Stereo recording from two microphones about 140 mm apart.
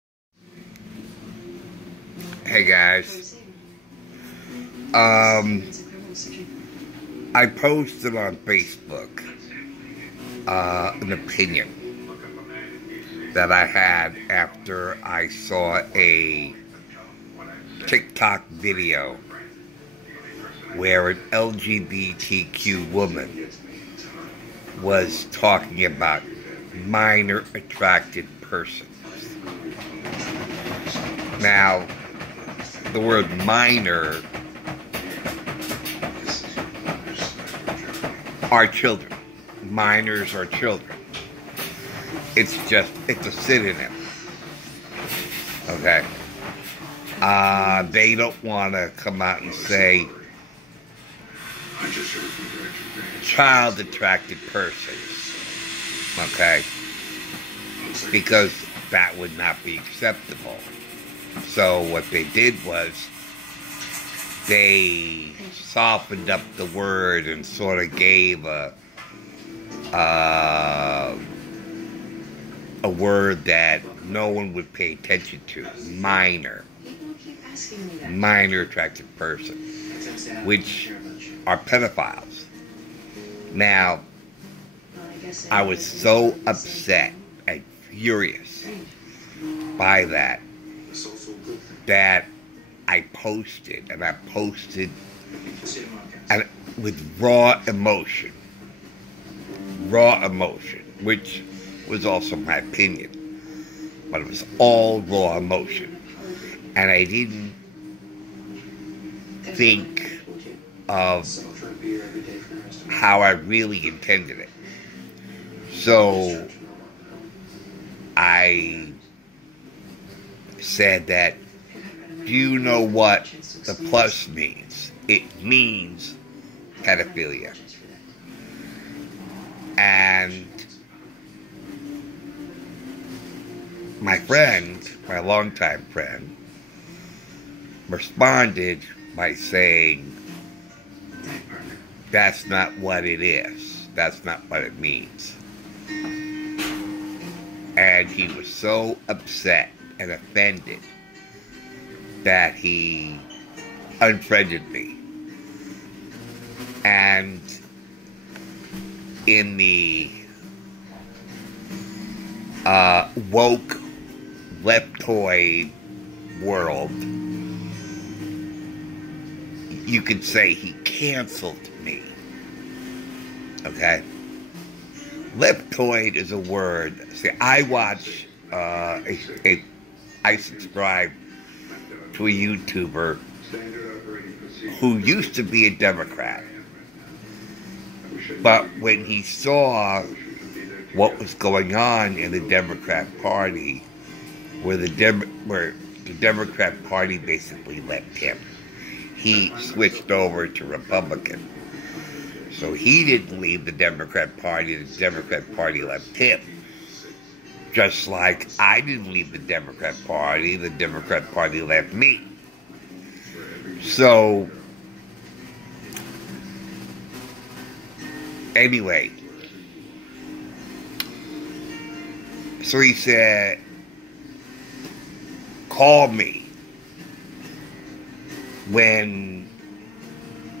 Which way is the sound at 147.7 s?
20° left (ahead or behind).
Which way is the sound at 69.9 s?
20° left (ahead or behind).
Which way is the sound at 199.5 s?
25° left (ahead or behind).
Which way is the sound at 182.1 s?
20° left (ahead or behind).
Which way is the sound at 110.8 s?
20° left (ahead or behind).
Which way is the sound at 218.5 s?
25° left (ahead or behind).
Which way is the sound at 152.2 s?
20° left (ahead or behind).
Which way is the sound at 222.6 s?
25° left (ahead or behind).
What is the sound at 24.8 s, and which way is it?
Speech, 20° left (ahead or behind).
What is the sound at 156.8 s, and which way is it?
Speech, 20° left (ahead or behind).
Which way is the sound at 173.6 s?
25° left (ahead or behind).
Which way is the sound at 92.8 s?
25° left (ahead or behind).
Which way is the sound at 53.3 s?
25° left (ahead or behind).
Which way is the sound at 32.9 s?
25° left (ahead or behind).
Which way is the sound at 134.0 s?
20° left (ahead or behind).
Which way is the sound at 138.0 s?
25° left (ahead or behind).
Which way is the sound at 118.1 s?
25° left (ahead or behind).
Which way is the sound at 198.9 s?
20° left (ahead or behind).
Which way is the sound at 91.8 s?
25° left (ahead or behind).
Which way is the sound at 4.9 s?
25° left (ahead or behind).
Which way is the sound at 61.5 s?
25° left (ahead or behind).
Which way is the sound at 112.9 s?
20° left (ahead or behind).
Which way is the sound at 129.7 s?
25° left (ahead or behind).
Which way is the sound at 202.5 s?
25° left (ahead or behind).